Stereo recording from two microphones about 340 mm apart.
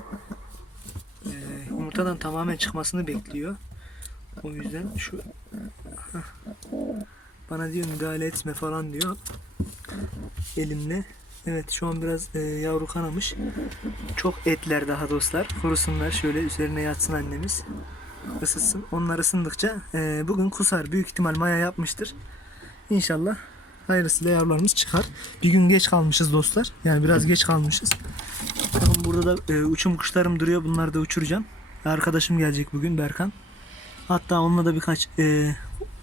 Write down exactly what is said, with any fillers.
e, yumurtadan tamamen çıkmasını bekliyor. O yüzden şu bana diyor müdahale etme falan diyor elimle. Evet, şu an biraz e, yavru kanamış. Çok etler daha dostlar. Kurusunlar, şöyle üzerine yatsın annemiz. Isıtsın. Onlar ısındıkça e, bugün kusar. Büyük ihtimal maya yapmıştır. İnşallah hayırlısıyla yavrularımız çıkar. Bir gün geç kalmışız dostlar. Yani biraz geç kalmışız. Burada da e, uçum kuşlarım duruyor. Bunları da uçuracağım. Arkadaşım gelecek bugün, Berkan. Hatta onunla da birkaç e,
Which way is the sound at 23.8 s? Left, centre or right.
Left.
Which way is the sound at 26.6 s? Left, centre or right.
Left.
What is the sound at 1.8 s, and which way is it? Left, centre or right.
Speech, centre.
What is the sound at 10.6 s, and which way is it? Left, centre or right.
Speech, left.